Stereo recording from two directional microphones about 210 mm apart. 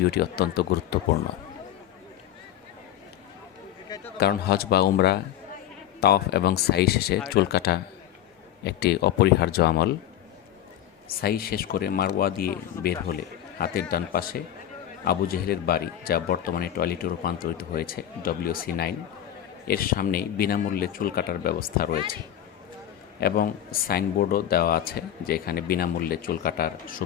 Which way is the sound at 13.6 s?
45° left (ahead or behind).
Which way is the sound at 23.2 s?
45° left (ahead or behind).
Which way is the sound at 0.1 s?
50° left (ahead or behind).